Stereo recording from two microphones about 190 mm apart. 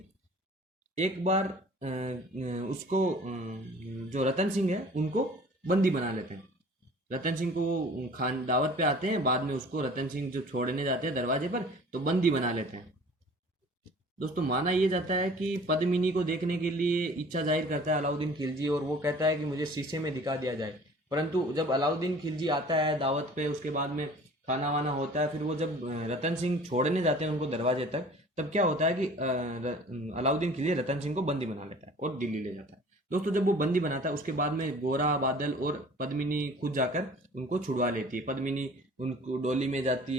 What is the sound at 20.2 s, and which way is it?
A man's voice, 20° right (ahead or behind).